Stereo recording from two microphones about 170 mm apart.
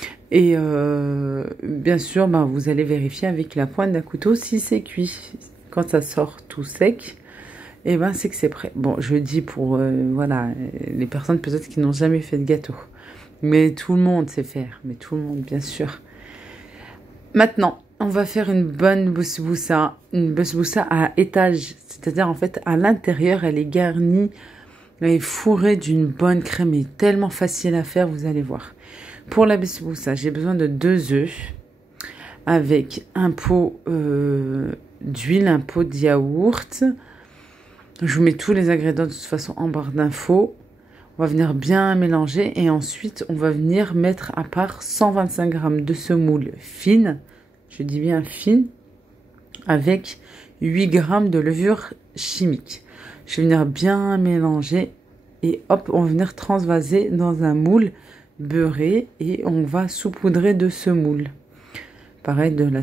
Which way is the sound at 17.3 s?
Centre (ahead or behind).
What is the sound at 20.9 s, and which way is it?
Speech, 10° right (ahead or behind).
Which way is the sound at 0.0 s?
5° right (ahead or behind).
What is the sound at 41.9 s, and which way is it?
Speech, 5° right (ahead or behind).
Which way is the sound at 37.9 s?
Centre (ahead or behind).